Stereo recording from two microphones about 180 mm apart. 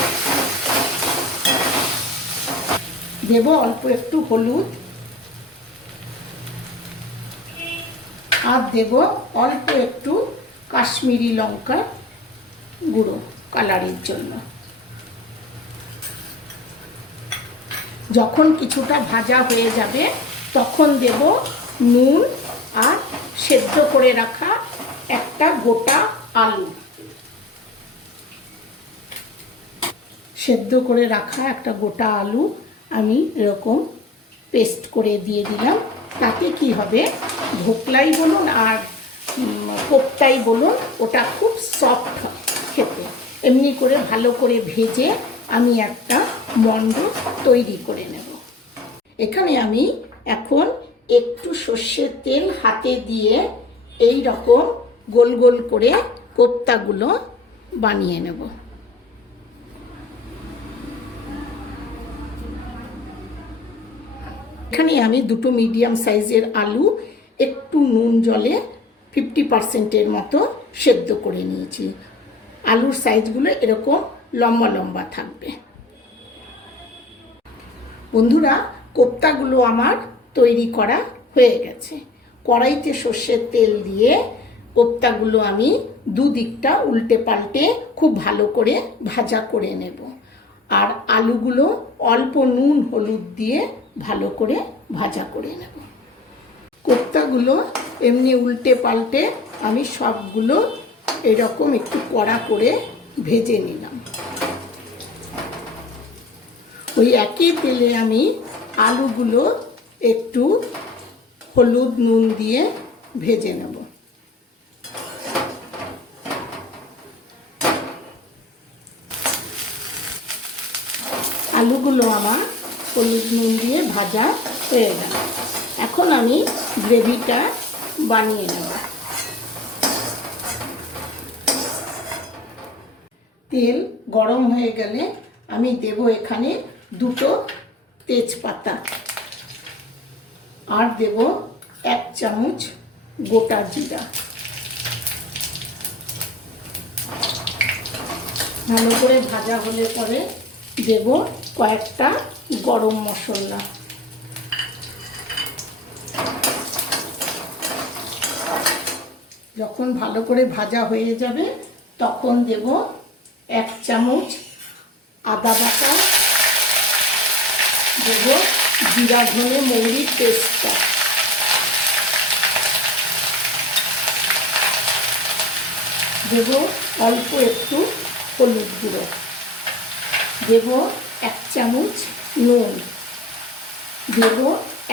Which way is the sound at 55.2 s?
70° left (ahead or behind).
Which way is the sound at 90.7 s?
65° left (ahead or behind).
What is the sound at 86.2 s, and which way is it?
Speech, 55° left (ahead or behind).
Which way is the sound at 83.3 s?
50° left (ahead or behind).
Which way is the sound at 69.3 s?
60° left (ahead or behind).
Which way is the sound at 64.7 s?
65° left (ahead or behind).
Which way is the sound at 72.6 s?
55° left (ahead or behind).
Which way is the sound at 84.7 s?
70° left (ahead or behind).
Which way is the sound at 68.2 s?
65° left (ahead or behind).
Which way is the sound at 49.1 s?
70° left (ahead or behind).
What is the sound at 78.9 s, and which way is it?
A woman's voice, 65° left (ahead or behind).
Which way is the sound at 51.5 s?
75° left (ahead or behind).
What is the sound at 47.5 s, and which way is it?
A woman's voice, 60° left (ahead or behind).